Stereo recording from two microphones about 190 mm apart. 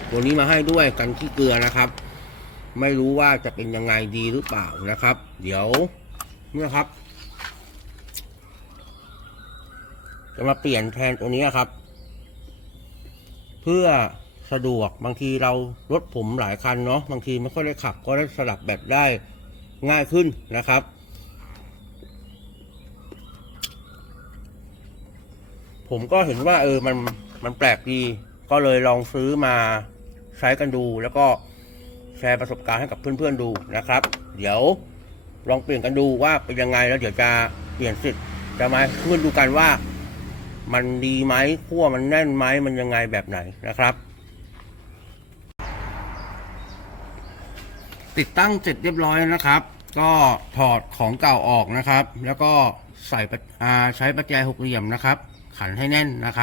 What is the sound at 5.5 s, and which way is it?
Speech, 70° left (ahead or behind).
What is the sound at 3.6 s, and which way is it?
Speech, 55° left (ahead or behind).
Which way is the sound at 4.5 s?
45° left (ahead or behind).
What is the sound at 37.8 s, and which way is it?
Speech, 60° left (ahead or behind).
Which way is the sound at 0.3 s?
45° left (ahead or behind).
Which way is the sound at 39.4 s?
50° left (ahead or behind).